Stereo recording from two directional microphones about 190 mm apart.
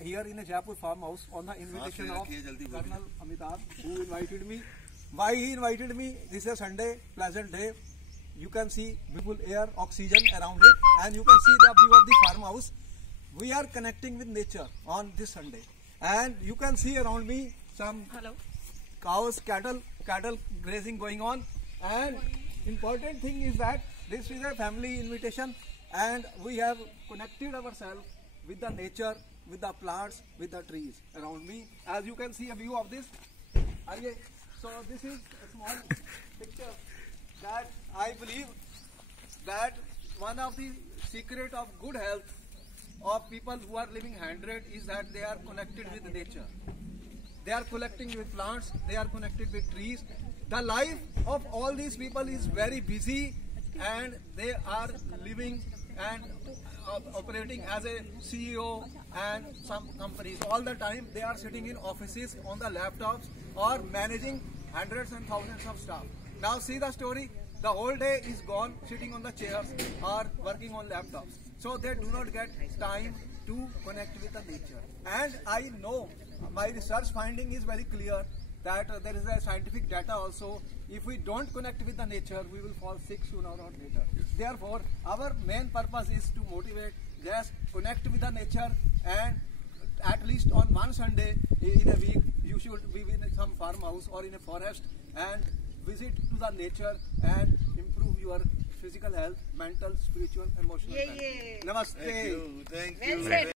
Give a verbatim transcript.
Here in a Jaipur farmhouse on the invitation of Colonel Amitabh, who invited me. Why he invited me? This is a Sunday, pleasant day. You can see beautiful air, oxygen around it, and you can see the view of the farmhouse. We are connecting with nature on this Sunday, and you can see around me some Hello. cows, cattle, cattle grazing going on. And important thing is that this is a family invitation, and we have connected ourselves with the nature, with the plants, with the trees around me. As you can see a view of this. So this is a small picture that I believe that one of the secret of good health of people who are living one hundred is that they are connected with nature. They are connecting with plants, they are connected with trees. The life of all these people is very busy, and they are living and uh, operating as a C E O and some companies. All the time they are sitting in offices on the laptops or managing hundreds and thousands of staff. Now see the story, the whole day is gone sitting on the chairs or working on laptops. So they do not get time to connect with the nature. And I know my research finding is very clear that uh, there is a scientific data also. If we don't connect with the nature, we will fall sick sooner or later. Therefore, our main purpose is to motivate, just connect with the nature, and at least on one Sunday in a week, you should be in some farmhouse or in a forest and visit to the nature and improve your physical health, mental, spiritual, emotional health. Namaste. Thank you. Thank you.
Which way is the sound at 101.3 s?
45° right (ahead or behind).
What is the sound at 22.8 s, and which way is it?
Speech, 40° left (ahead or behind).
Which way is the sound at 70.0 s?
15° left (ahead or behind).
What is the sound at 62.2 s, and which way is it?
Speech, 15° left (ahead or behind).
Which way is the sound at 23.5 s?
15° left (ahead or behind).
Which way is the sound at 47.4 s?
Centre (ahead or behind).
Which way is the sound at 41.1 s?
Centre (ahead or behind).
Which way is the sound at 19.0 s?
15° right (ahead or behind).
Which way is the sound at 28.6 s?
10° right (ahead or behind).